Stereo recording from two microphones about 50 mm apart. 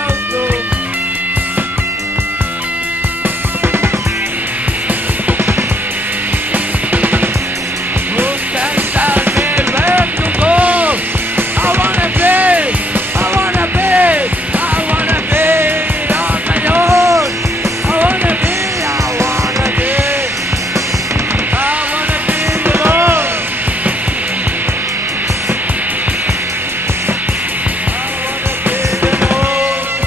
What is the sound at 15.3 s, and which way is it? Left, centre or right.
Music, right.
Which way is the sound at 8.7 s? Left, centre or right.
Right.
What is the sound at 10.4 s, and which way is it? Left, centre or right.
Music, right.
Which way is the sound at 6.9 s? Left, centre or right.
Right.